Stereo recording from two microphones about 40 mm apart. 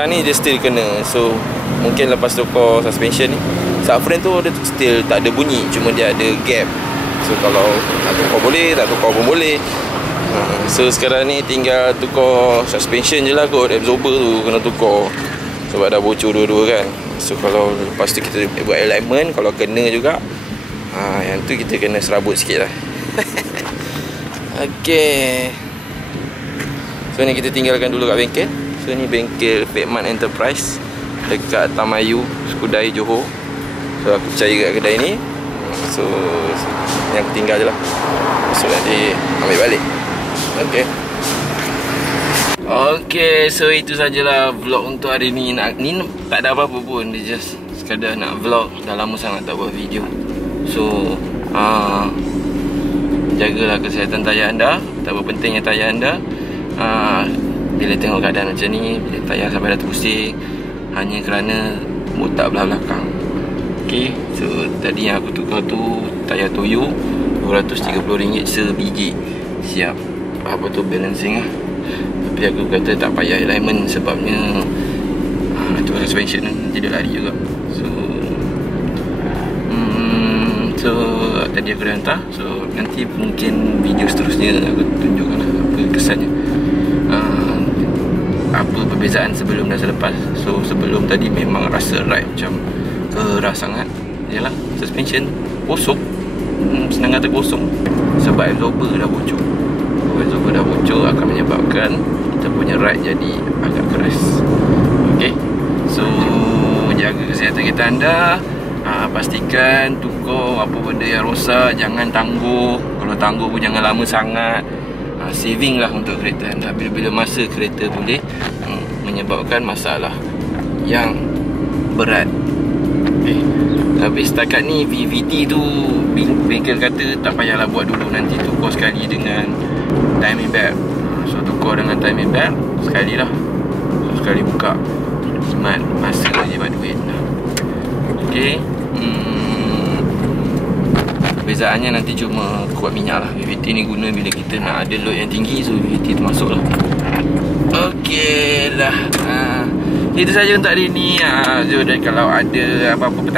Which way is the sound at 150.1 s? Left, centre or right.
Centre.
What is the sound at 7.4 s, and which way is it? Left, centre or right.
Speech, right.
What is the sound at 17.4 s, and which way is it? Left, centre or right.
Speech, centre.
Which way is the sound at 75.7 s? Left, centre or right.
Centre.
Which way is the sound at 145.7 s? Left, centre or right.
Centre.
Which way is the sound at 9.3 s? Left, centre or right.
Centre.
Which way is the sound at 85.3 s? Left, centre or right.
Centre.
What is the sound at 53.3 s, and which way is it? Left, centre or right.
Speech, centre.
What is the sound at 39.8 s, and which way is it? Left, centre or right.
Vehicle, centre.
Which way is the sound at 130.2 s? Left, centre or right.
Centre.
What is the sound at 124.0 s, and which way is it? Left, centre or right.
Speech, centre.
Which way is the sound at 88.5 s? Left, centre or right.
Centre.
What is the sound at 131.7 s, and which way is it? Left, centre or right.
Speech, centre.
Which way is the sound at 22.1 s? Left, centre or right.
Centre.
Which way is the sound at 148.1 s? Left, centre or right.
Centre.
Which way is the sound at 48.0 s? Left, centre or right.
Centre.